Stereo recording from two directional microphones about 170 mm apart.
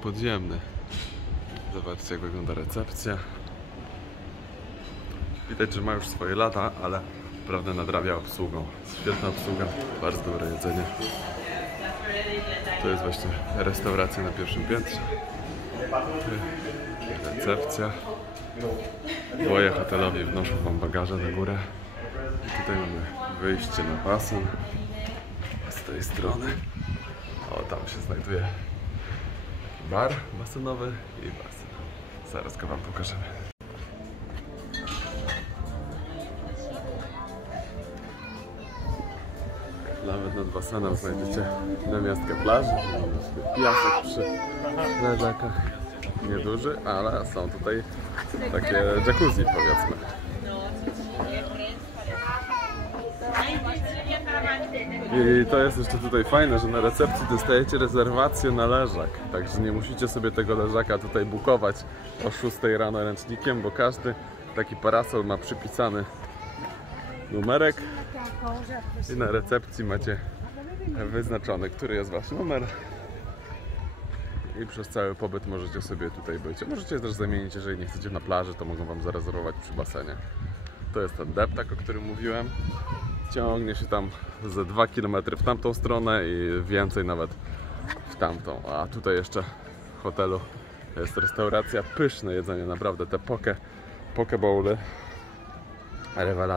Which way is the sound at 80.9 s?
10° right (ahead or behind).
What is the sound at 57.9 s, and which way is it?
Speech, 25° right (ahead or behind).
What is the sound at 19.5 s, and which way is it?
A man's voice, 5° right (ahead or behind).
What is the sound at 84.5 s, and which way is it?
Speech, 10° right (ahead or behind).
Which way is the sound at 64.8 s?
Centre (ahead or behind).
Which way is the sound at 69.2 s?
10° right (ahead or behind).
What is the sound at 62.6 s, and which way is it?
Speech, 20° right (ahead or behind).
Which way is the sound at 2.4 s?
Centre (ahead or behind).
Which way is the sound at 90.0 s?
10° right (ahead or behind).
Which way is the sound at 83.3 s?
25° right (ahead or behind).